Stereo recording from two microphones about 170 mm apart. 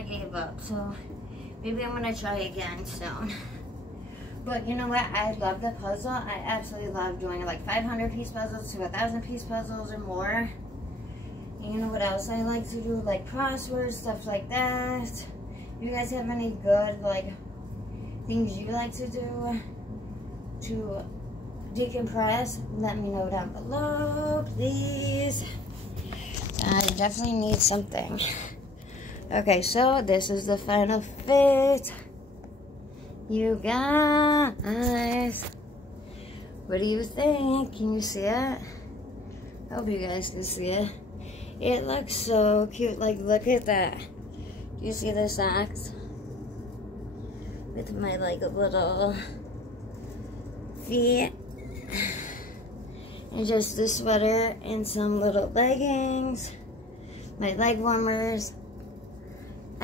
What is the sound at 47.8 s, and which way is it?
Speech, 90° left.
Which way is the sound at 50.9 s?
65° left (ahead or behind).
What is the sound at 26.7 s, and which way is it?
Speech, 45° left (ahead or behind).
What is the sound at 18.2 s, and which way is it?
A woman's voice, 15° left (ahead or behind).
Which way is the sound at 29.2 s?
40° left (ahead or behind).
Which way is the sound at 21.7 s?
20° left (ahead or behind).